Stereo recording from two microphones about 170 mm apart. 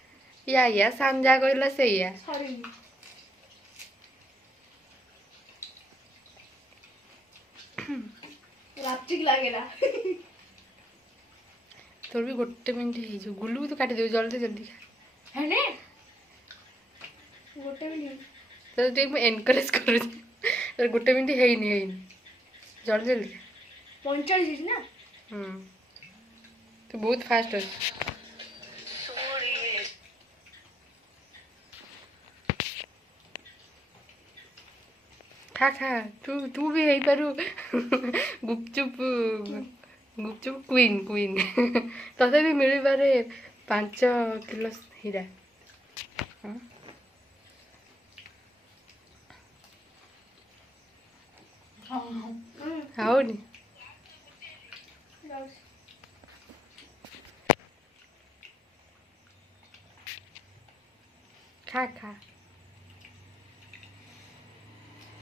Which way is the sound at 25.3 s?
5° left (ahead or behind).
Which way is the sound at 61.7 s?
5° right (ahead or behind).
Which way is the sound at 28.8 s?
20° right (ahead or behind).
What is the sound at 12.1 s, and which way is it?
A woman's voice, 5° left (ahead or behind).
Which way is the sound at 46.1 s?
Centre (ahead or behind).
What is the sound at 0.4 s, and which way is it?
A woman's voice, 10° left (ahead or behind).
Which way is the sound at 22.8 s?
10° left (ahead or behind).